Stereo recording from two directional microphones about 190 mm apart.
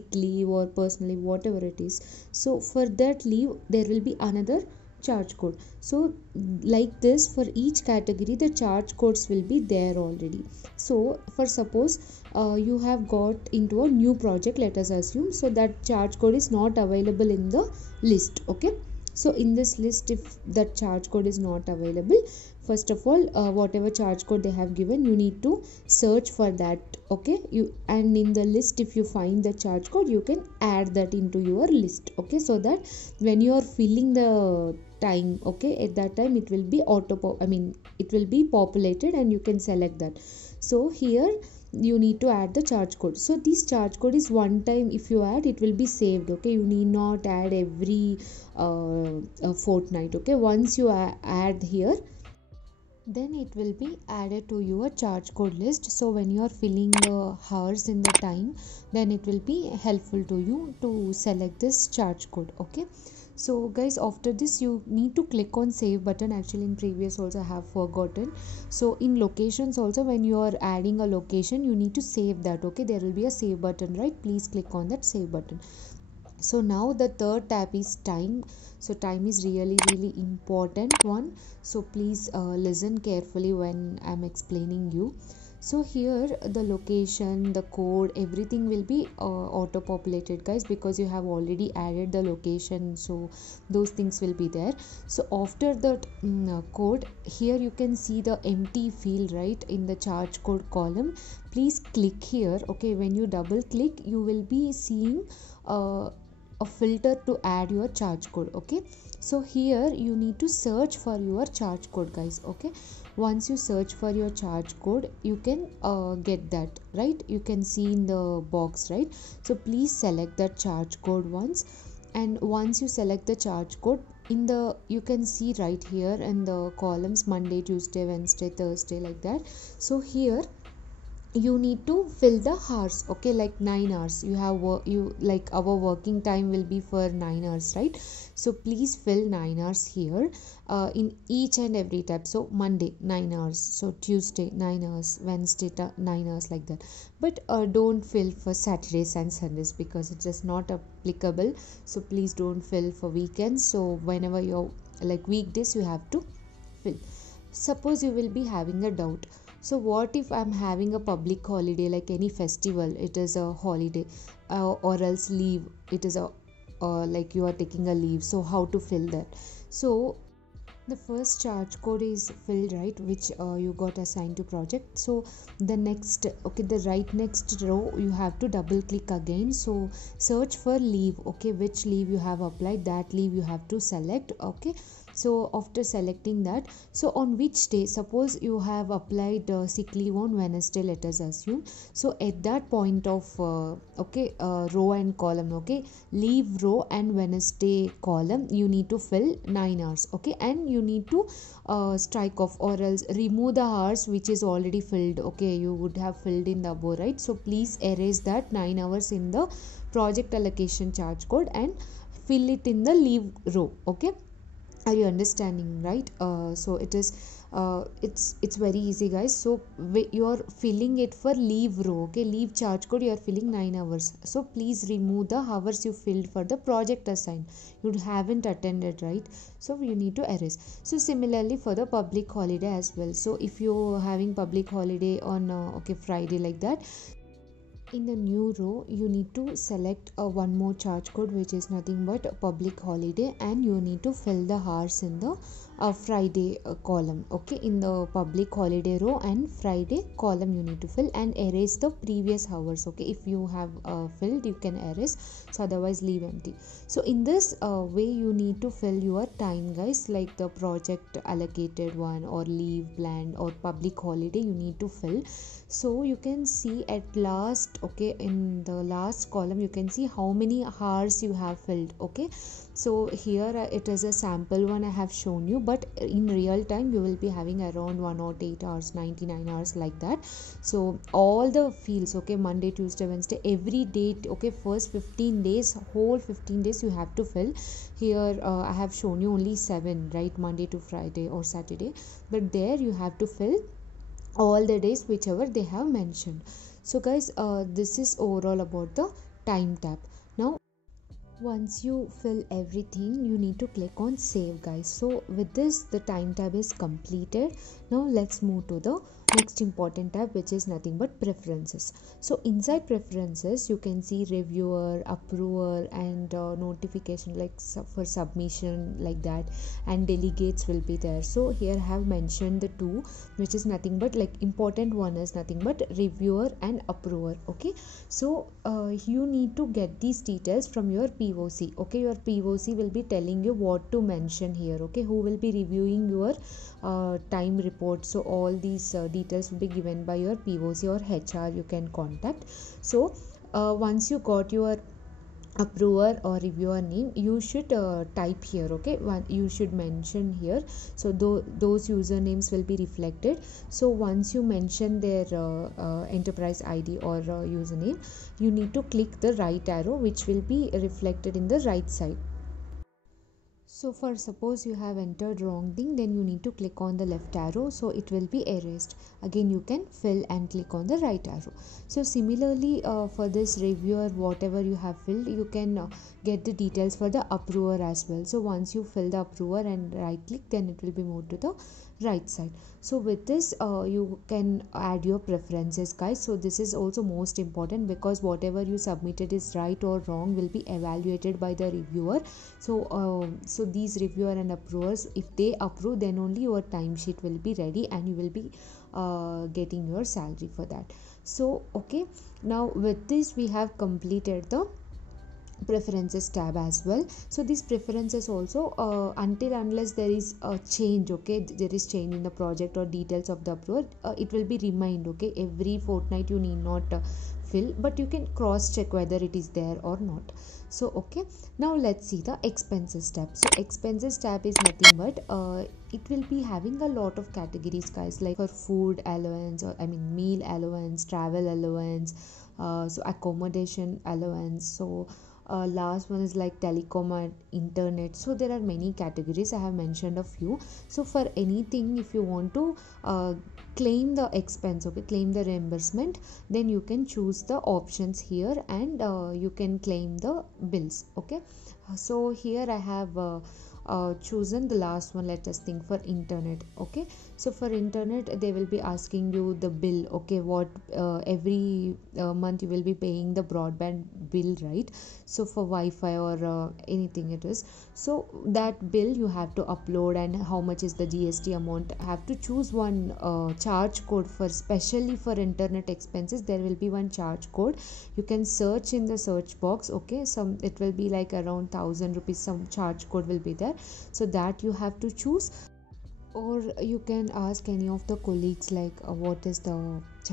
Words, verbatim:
leave or personal leave, whatever it is. So for that leave there will be another charge code. So like this, for each category the charge codes will be there already. So for suppose uh, you have got into a new project, let us assume, so that charge code is not available in the list. Okay, so in this list, if that charge code is not available, first of all uh, whatever charge code they have given, you need to search for that. Okay, you and in the list if you find the charge code, you can add that into your list. Okay, so that when you are filling the time, okay, at that time it will be auto I mean it will be populated and you can select that. So here you need to add the charge code. So this charge code is one time, if you add, it will be saved. Okay, you need not add every uh, uh, fortnight. Okay, once you add here, then it will be added to your charge code list. So when you are filling the hours in the time, then it will be helpful to you to select this charge code. Okay, so guys, after this you need to click on save button. Actually in previous also I have forgotten. So in locations also, when you are adding a location, you need to save that. Okay, there will be a save button, right? Please click on that save button. So now the third tab is time. So time is really really important one. So please uh, listen carefully when I'm explaining you. So here the location, the code, everything will be uh, auto populated, guys, because you have already added the location. So those things will be there. So after that um, code, here you can see the empty field right in the charge code column. Please click here. Okay, when you double click, you will be seeing uh, a filter to add your charge code. Okay, so here you need to search for your charge code, guys. Okay, once you search for your charge code, you can uh, get that, right? You can see in the box, right? So please select that charge code once, and once you select the charge code, in the you can see right here in the columns Monday, Tuesday, Wednesday, Thursday, like that. So here you need to fill the hours. Okay, like nine hours you have work you like our working time will be for nine hours, right? So please fill nine hours here uh, in each and every tab. So Monday nine hours, so Tuesday nine hours, Wednesday nine hours, like that. But uh, don't fill for Saturdays and Sundays because it's just not applicable. So please don't fill for weekends. So whenever you're like weekdays, you have to fill. Suppose you will be having a doubt, so what if I'm having a public holiday, like any festival, it is a holiday, uh, or else leave, it is a uh, like you are taking a leave. So how to fill that? So the first charge code is filled, right, which uh, you got assigned to project. So the next, okay, the right next row you have to double click again. So search for leave. Okay, which leave you have applied, that leave you have to select. Okay, so after selecting that, so on which day, suppose you have applied uh, sick leave on Wednesday, let us assume. So at that point of uh, okay uh, row and column, okay, leave row and Wednesday column, you need to fill nine hours. Okay, and you need to uh, strike off or else remove the hours which is already filled. Okay, you would have filled in the above, right? So please erase that nine hours in the project allocation charge code and fill it in the leave row. Okay, are you understanding, right? Uh, so it is uh, it's it's very easy, guys. So you are filling it for leave row. Okay, leave charge code you are filling nine hours. So please remove the hours you filled for the project assigned, you haven't attended, right? So you need to erase. So similarly for the public holiday as well. So if you're having public holiday on uh, okay Friday, like that, in the new row you need to select a uh, one more charge code which is nothing but a public holiday, and you need to fill the hours in the uh, Friday uh, column. Okay, in the public holiday row and Friday column you need to fill and erase the previous hours. Okay, if you have uh, filled, you can erase, so otherwise leave empty. So in this uh, way you need to fill your time, guys, like the project allocated one or leave planned or public holiday you need to fill. So you can see at last, okay, in the last column you can see how many hours you have filled. Okay, so here uh, it is a sample one I have shown you, but in real time you will be having around one hundred eight hours, ninety-nine hours, like that. So all the fields, okay, Monday, Tuesday, Wednesday, every date, okay, first fifteen days, whole fifteen days you have to fill. Here uh, I have shown you only seven, right, Monday to Friday or Saturday, but there you have to fill all the days whichever they have mentioned. So guys, uh, this is overall about the time tab. Now once you fill everything, you need to click on save, guys. So with this the time tab is completed. Now let's move to the next important tab, which is nothing but preferences. So inside preferences you can see reviewer, approver, and uh, notification like sub for submission, like that, and delegates will be there. So here I have mentioned the two, which is nothing but like important one is nothing but reviewer and approver. Okay, so uh, you need to get these details from your P O C. Okay, your P O C will be telling you what to mention here. Okay, who will be reviewing your uh, time report. So all these uh, details will be given by your P O C or H R you can contact. So uh, once you got your approver or reviewer name, you should uh, type here. Okay, one you should mention here. So th those usernames will be reflected. So once you mention their uh, uh, enterprise I D or uh, username, you need to click the right arrow, which will be reflected in the right side. So for suppose you have entered wrong thing, then you need to click on the left arrow, so it will be erased. Again you can fill and click on the right arrow. So similarly uh, for this reviewer, whatever you have filled, you can uh, get the details for the approver as well. So once you fill the approver and right click, then it will be moved to the right side. So with this uh, you can add your preferences, guys. So this is also most important, because whatever you submitted is right or wrong will be evaluated by the reviewer. So uh, so these reviewer and approvers, if they approve, then only your timesheet will be ready and you will be uh, getting your salary for that. So okay, now with this we have completed the preferences tab as well. So these preferences also uh, until unless there is a change, okay, there is change in the project or details of the approval, uh, it will be remind. Okay, every fortnight you need not uh, fill, but you can cross check whether it is there or not. So okay, now let's see the expenses tab. So expenses tab is nothing but uh, it will be having a lot of categories, guys, like for food allowance, or I mean meal allowance, travel allowance, uh, so accommodation allowance. So Uh, last one is like telecom and internet. So there are many categories, I have mentioned a few. So for anything, if you want to uh, claim the expense, okay, claim the reimbursement, then you can choose the options here and uh, you can claim the bills. Okay, so here I have uh, uh, chosen the last one. Let us think for internet. Okay, so for internet they will be asking you the bill. Okay, what uh, every uh, month you will be paying the broadband bill, right? So for Wi-Fi or uh, anything it is, so that bill you have to upload, and how much is the G S T amount. I have to choose one uh, charge code for specially for internet expenses. There will be one charge code. You can search in the search box. Okay, some it will be like around thousand rupees, some charge code will be there, so that you have to choose. Or you can ask any of the colleagues like uh, what is the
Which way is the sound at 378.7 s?
40° left (ahead or behind).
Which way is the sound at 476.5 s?
45° left (ahead or behind).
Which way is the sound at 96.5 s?
20° left (ahead or behind).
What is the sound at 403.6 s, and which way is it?
A woman's voice, 15° left (ahead or behind).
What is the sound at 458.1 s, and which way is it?
Speech, 40° left (ahead or behind).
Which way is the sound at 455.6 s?
40° left (ahead or behind).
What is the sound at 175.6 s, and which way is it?
A woman's voice, 50° left (ahead or behind).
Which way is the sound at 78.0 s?
50° left (ahead or behind).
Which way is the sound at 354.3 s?
45° left (ahead or behind).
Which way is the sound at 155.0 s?
45° left (ahead or behind).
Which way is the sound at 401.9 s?
40° left (ahead or behind).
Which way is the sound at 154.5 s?
20° left (ahead or behind).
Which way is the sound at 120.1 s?
50° left (ahead or behind).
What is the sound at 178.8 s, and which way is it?
A woman's voice, 50° left (ahead or behind).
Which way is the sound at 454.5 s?
40° left (ahead or behind).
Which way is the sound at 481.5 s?
15° left (ahead or behind).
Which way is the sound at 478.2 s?
40° left (ahead or behind).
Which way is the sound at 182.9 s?
50° left (ahead or behind).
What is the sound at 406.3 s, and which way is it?
A woman's voice, 40° left (ahead or behind).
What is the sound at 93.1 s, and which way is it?
Speech, 20° left (ahead or behind).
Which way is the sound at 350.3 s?
45° left (ahead or behind).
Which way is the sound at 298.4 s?
45° left (ahead or behind).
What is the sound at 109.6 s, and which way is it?
A woman's voice, 45° left (ahead or behind).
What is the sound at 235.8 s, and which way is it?
A woman's voice, 45° left (ahead or behind).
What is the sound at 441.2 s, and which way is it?
A woman's voice, 45° left (ahead or behind).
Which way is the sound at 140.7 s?
50° left (ahead or behind).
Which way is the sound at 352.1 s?
50° left (ahead or behind).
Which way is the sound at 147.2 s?
45° left (ahead or behind).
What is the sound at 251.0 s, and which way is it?
A woman's voice, 50° left (ahead or behind).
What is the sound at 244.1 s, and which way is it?
A woman's voice, 25° left (ahead or behind).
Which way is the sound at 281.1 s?
45° left (ahead or behind).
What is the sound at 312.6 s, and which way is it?
A woman's voice, 45° left (ahead or behind).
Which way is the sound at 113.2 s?
45° left (ahead or behind).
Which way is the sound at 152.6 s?
45° left (ahead or behind).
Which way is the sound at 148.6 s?
50° left (ahead or behind).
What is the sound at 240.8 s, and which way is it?
A woman's voice, 35° left (ahead or behind).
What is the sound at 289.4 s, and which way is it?
A woman's voice, 50° left (ahead or behind).